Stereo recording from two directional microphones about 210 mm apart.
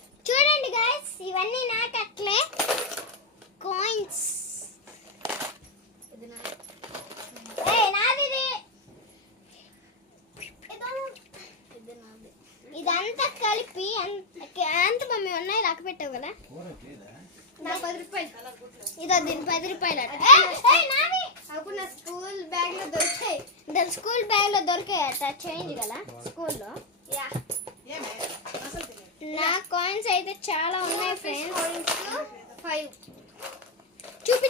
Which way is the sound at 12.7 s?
35° left (ahead or behind).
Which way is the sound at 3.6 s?
30° left (ahead or behind).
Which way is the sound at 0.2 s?
30° left (ahead or behind).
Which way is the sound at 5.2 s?
10° right (ahead or behind).